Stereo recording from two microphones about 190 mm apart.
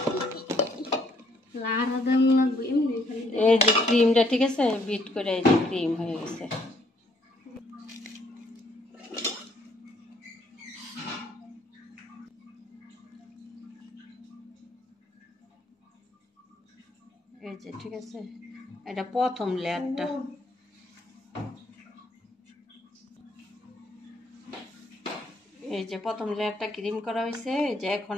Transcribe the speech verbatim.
এই যে ক্রিমটা ঠিক আছে বিট করে এই যে ক্রিম হয়ে গেছে এই যে ঠিক আছে এটা প্রথম লেয়ারটা এই যে প্রথম লেয়ারটা ক্রিম করা হয়েছে এই যে এখন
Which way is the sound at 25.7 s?
Centre (ahead or behind).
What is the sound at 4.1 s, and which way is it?
Speech, 5° left (ahead or behind).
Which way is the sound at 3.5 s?
35° left (ahead or behind).